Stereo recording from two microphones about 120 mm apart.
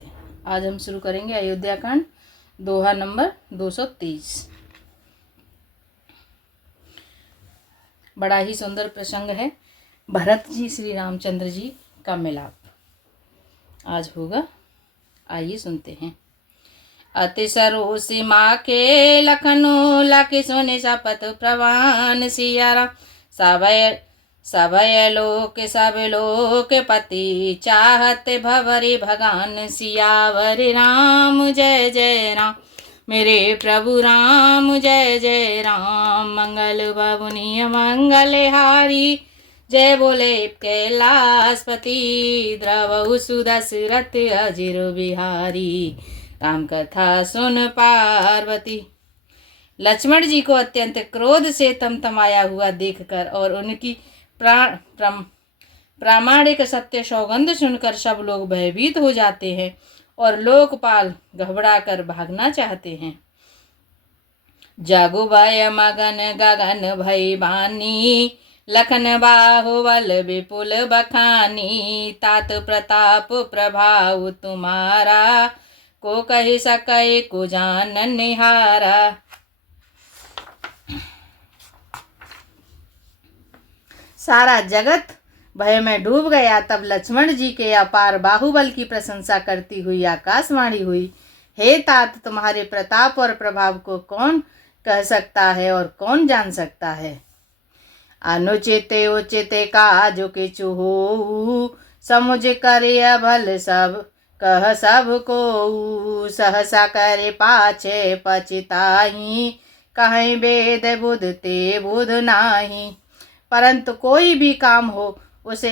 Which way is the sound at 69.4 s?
45° left (ahead or behind).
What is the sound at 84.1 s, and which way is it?
Speech, 25° left (ahead or behind).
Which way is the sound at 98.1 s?
25° left (ahead or behind).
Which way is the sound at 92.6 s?
25° left (ahead or behind).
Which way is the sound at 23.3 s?
45° left (ahead or behind).